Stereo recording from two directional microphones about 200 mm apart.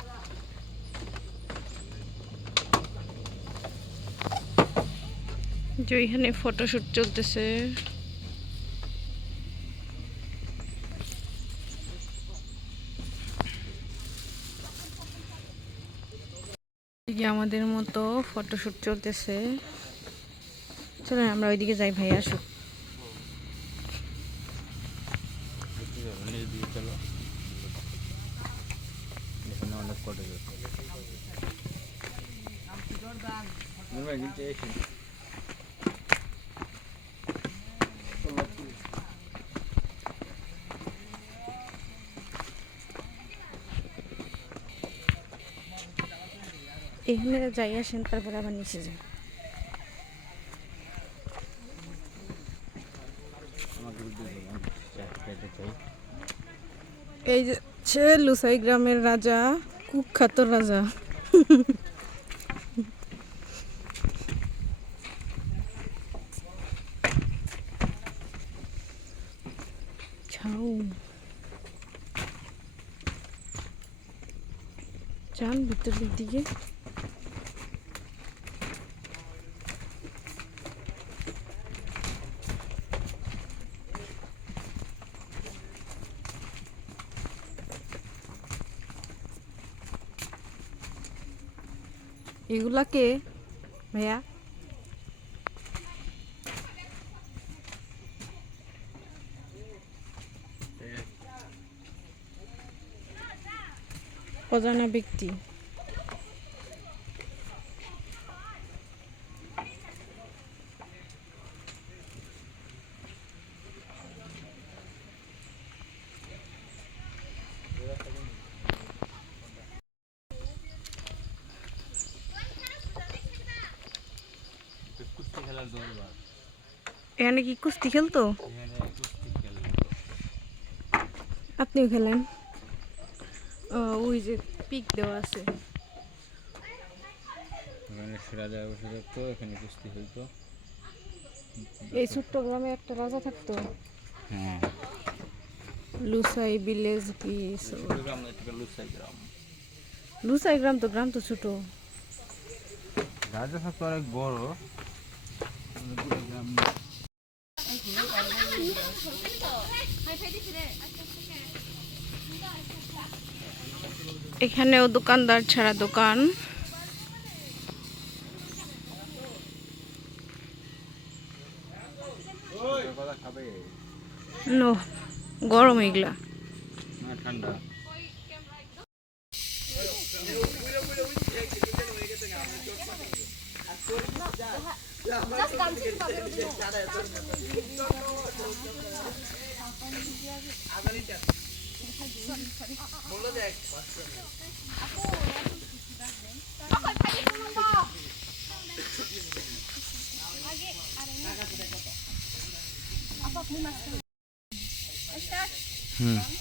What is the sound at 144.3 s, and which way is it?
Speech, 50° right (ahead or behind).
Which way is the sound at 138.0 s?
60° right (ahead or behind).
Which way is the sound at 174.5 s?
10° right (ahead or behind).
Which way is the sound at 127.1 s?
10° right (ahead or behind).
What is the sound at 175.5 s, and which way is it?
Speech, centre (ahead or behind).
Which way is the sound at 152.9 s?
15° left (ahead or behind).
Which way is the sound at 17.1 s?
Centre (ahead or behind).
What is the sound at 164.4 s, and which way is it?
Speech, 10° right (ahead or behind).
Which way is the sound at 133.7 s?
Centre (ahead or behind).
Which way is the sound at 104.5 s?
45° right (ahead or behind).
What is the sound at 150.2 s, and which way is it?
Speech, 5° right (ahead or behind).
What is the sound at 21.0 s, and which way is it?
A woman's voice, 15° right (ahead or behind).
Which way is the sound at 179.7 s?
50° right (ahead or behind).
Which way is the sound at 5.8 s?
5° right (ahead or behind).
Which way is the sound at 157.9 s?
45° right (ahead or behind).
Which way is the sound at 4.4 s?
15° left (ahead or behind).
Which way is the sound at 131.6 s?
15° right (ahead or behind).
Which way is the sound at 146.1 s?
25° right (ahead or behind).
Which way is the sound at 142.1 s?
20° right (ahead or behind).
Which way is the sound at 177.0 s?
55° right (ahead or behind).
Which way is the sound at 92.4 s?
25° right (ahead or behind).